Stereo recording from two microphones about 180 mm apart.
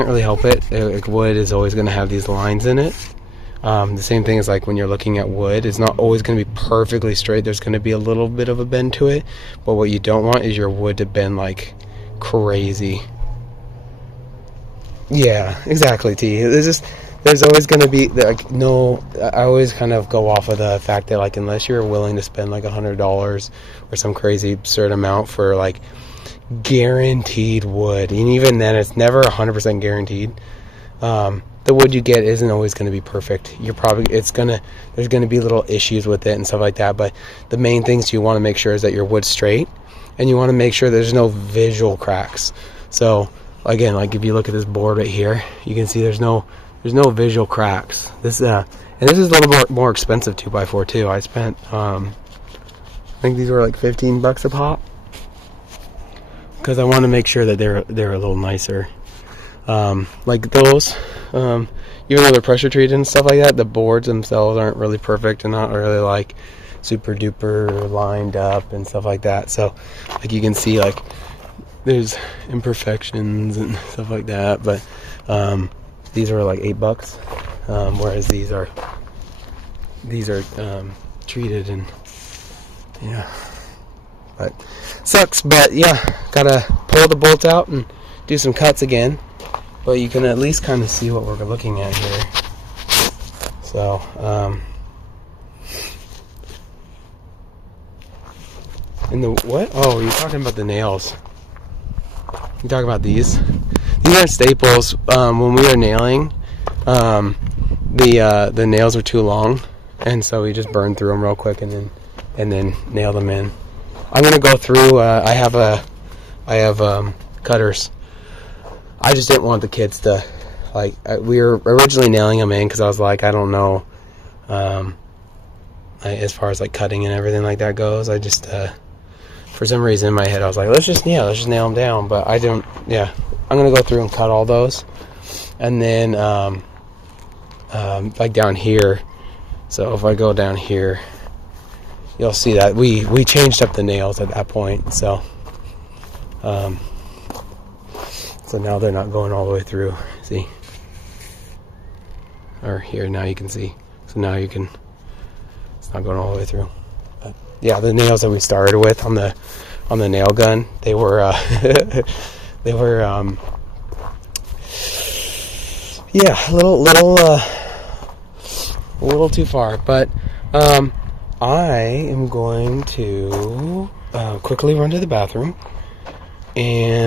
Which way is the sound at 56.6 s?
5° left (ahead or behind).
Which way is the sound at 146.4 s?
5° right (ahead or behind).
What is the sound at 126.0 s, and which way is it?
Speech, centre (ahead or behind).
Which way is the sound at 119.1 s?
25° left (ahead or behind).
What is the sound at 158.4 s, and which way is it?
Speech, 15° left (ahead or behind).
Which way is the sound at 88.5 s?
15° right (ahead or behind).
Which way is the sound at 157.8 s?
25° left (ahead or behind).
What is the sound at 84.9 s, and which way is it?
A man's voice, 15° right (ahead or behind).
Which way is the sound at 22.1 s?
Centre (ahead or behind).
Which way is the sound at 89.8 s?
Centre (ahead or behind).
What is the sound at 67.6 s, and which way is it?
Speech, 5° right (ahead or behind).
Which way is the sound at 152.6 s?
Centre (ahead or behind).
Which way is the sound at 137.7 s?
5° left (ahead or behind).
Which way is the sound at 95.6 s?
10° right (ahead or behind).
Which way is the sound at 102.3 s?
15° left (ahead or behind).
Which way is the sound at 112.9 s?
10° left (ahead or behind).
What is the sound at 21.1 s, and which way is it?
Speech, centre (ahead or behind).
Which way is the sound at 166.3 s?
10° left (ahead or behind).